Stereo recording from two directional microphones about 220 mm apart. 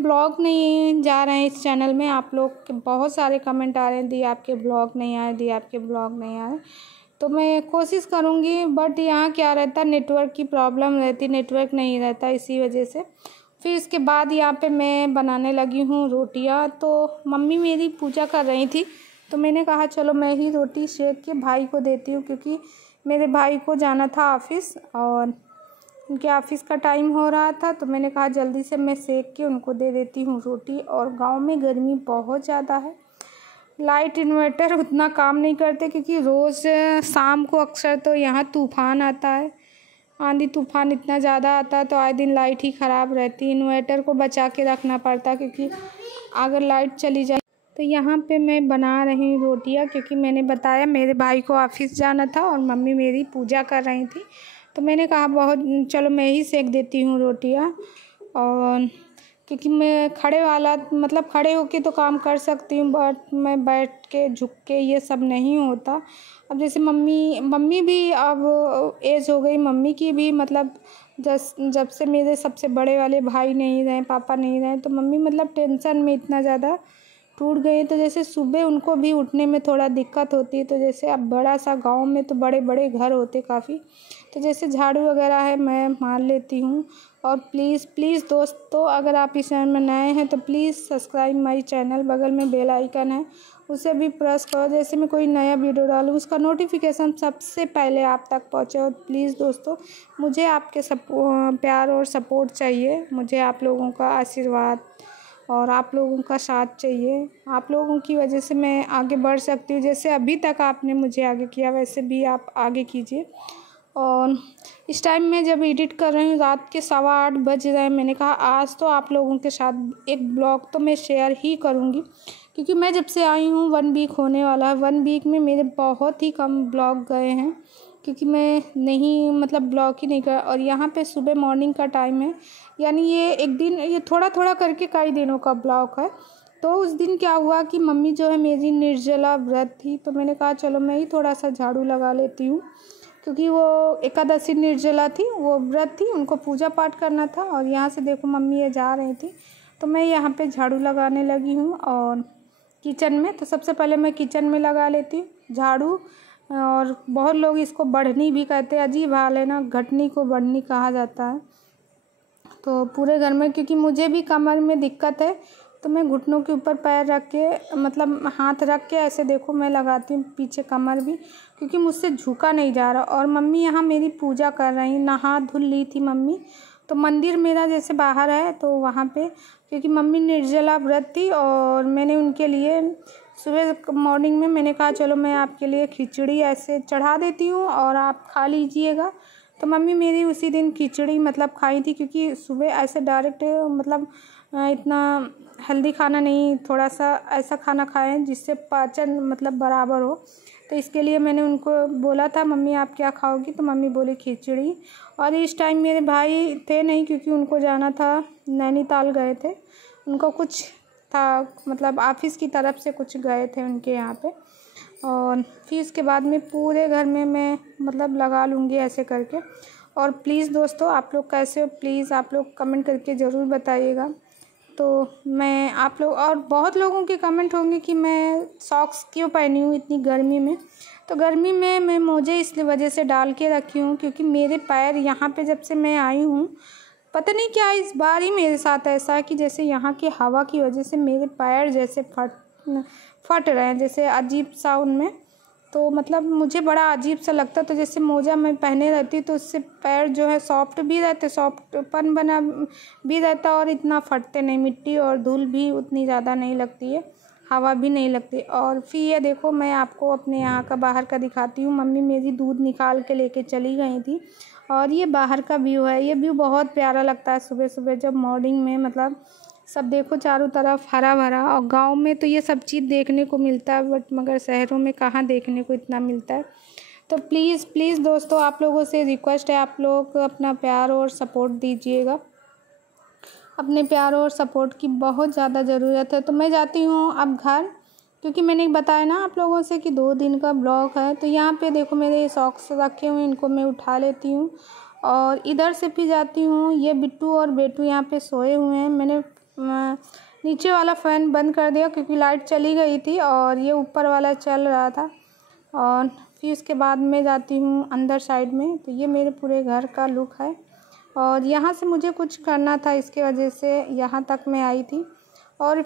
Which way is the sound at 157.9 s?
25° right (ahead or behind).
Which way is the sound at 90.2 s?
30° right (ahead or behind).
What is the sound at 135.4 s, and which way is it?
A woman's voice, 30° right (ahead or behind).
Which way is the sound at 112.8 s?
35° right (ahead or behind).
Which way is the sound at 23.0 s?
25° right (ahead or behind).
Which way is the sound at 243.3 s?
25° right (ahead or behind).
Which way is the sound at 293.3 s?
25° right (ahead or behind).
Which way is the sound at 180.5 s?
25° right (ahead or behind).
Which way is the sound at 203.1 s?
25° right (ahead or behind).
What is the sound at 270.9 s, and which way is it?
A woman's voice, 45° right (ahead or behind).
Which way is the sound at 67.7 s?
30° right (ahead or behind).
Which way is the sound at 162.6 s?
25° right (ahead or behind).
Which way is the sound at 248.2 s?
25° right (ahead or behind).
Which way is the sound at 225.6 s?
25° right (ahead or behind).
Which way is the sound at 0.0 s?
25° right (ahead or behind).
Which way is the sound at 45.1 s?
30° right (ahead or behind).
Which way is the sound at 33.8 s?
25° right (ahead or behind).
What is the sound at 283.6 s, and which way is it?
A woman's voice, 30° right (ahead or behind).